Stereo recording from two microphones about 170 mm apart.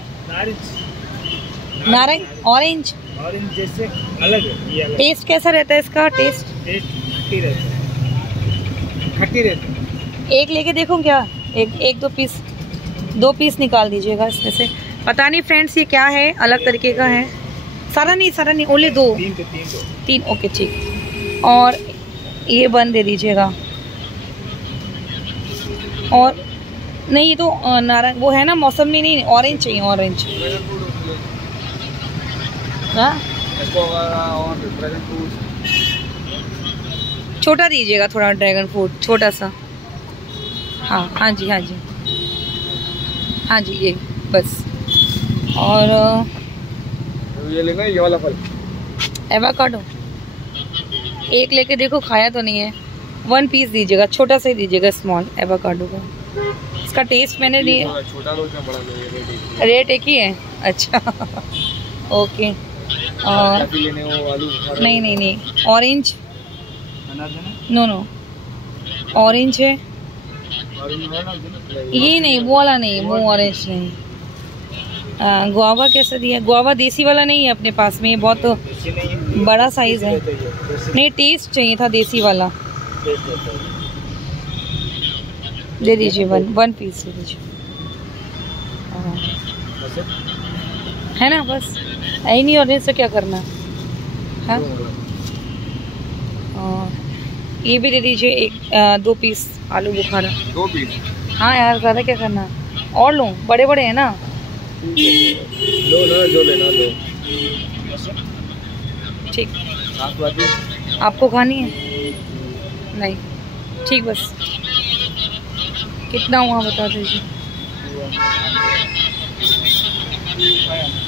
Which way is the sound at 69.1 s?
45° right (ahead or behind).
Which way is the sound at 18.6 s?
40° right (ahead or behind).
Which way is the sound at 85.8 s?
25° right (ahead or behind).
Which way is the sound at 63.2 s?
85° right.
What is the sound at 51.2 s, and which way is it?
Speech, 25° right (ahead or behind).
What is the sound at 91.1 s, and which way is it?
Speech, 25° right (ahead or behind).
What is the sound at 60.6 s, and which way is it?
Speech, 20° right (ahead or behind).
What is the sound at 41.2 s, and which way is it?
Speech, 30° right (ahead or behind).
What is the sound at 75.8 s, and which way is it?
Speech, 30° right (ahead or behind).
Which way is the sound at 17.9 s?
30° right (ahead or behind).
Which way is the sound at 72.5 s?
45° right (ahead or behind).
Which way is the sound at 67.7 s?
45° right (ahead or behind).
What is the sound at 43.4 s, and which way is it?
Speech, 35° right (ahead or behind).